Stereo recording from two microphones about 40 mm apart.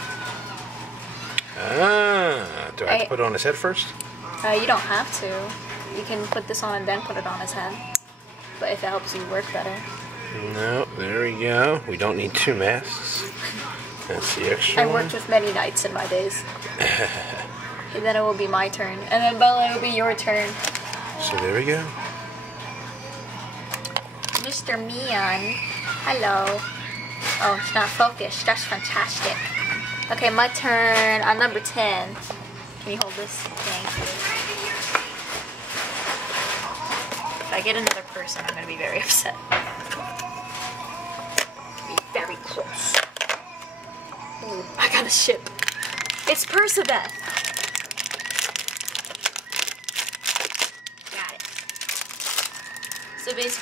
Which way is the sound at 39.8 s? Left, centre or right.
Centre.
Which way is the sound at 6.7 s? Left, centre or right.
Left.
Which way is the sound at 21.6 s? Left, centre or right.
Right.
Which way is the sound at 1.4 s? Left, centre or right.
Right.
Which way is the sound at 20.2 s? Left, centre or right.
Left.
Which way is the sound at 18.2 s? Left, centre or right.
Left.